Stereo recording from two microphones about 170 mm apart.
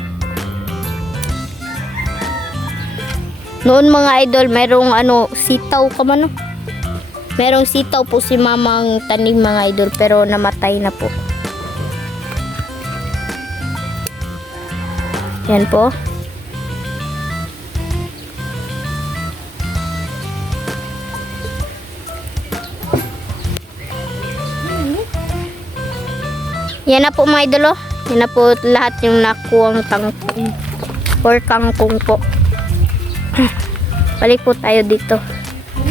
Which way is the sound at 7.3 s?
40° left (ahead or behind).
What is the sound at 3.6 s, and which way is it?
Speech, 5° left (ahead or behind).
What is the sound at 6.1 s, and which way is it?
Speech, 40° left (ahead or behind).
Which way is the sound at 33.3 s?
10° left (ahead or behind).